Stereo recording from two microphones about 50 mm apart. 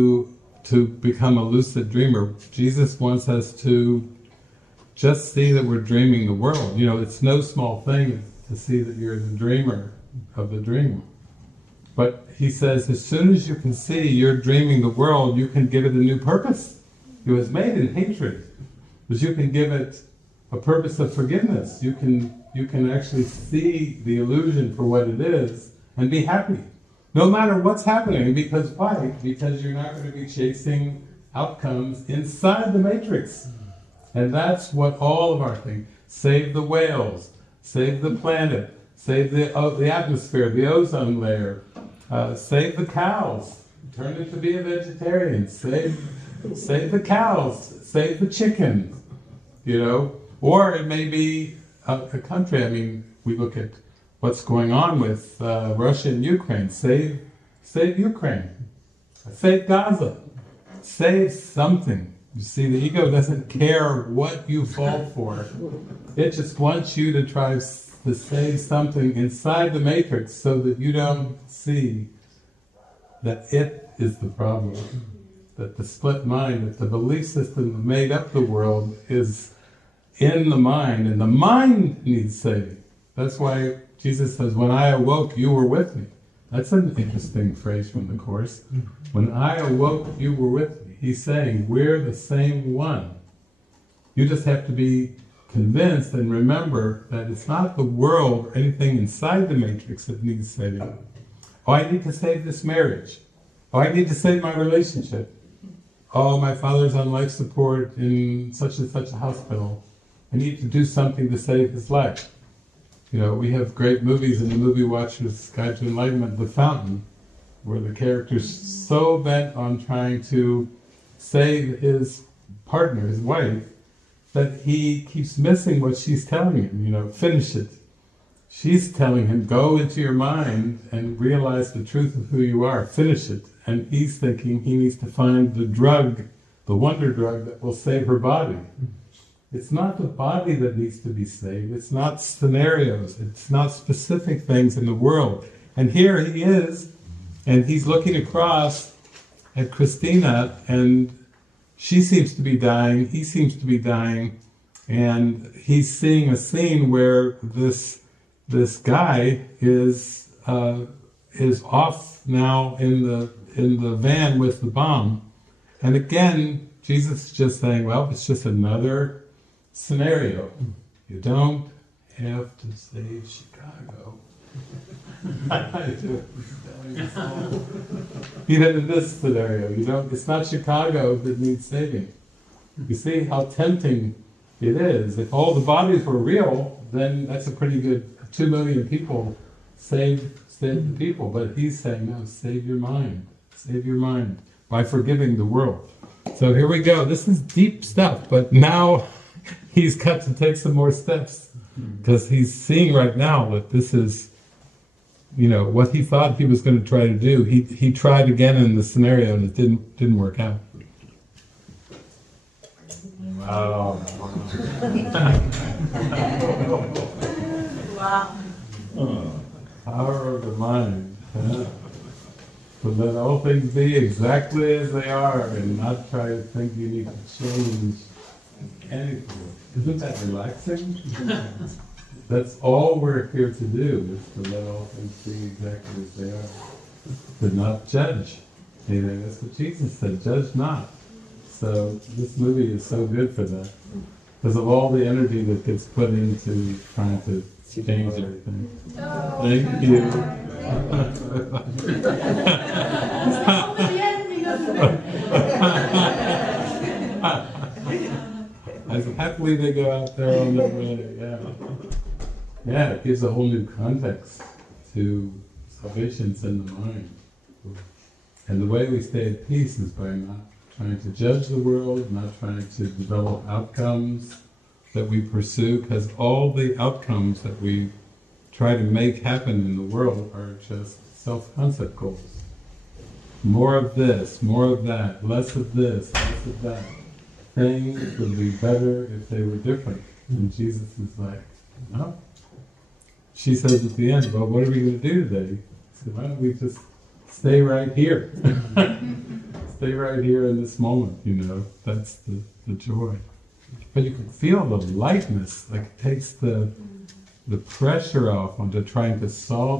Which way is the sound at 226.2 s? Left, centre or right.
Centre.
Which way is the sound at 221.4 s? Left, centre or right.
Centre.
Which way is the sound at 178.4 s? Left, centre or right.
Right.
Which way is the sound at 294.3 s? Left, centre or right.
Right.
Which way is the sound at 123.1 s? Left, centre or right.
Right.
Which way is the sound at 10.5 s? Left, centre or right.
Right.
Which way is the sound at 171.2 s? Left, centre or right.
Right.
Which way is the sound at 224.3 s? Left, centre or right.
Right.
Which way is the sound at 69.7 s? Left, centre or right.
Right.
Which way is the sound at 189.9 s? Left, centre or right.
Right.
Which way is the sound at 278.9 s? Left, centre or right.
Right.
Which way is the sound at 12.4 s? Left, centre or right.
Right.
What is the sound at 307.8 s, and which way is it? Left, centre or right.
Speech, right.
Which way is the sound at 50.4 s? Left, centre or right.
Right.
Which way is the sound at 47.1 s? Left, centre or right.
Centre.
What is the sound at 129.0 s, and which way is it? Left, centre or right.
A man's voice, right.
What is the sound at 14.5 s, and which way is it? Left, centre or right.
Speech, right.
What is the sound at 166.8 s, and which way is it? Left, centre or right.
Speech, right.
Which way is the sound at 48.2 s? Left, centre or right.
Right.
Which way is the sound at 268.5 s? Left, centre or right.
Right.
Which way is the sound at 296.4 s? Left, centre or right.
Right.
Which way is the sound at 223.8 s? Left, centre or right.
Right.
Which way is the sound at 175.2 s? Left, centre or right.
Right.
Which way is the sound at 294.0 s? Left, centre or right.
Right.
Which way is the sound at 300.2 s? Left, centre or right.
Centre.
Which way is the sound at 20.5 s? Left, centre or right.
Right.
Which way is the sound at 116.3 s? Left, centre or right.
Right.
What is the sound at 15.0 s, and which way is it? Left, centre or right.
Speech, right.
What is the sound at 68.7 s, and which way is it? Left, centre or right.
Speech, right.